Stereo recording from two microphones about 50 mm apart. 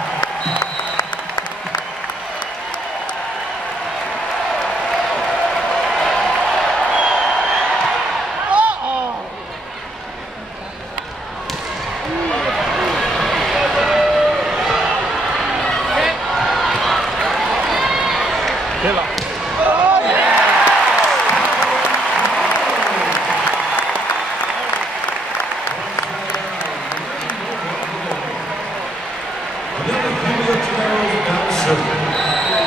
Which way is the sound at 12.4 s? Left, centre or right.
Centre.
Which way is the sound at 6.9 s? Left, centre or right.
Centre.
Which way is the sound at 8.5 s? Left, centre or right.
Right.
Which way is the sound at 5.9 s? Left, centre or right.
Centre.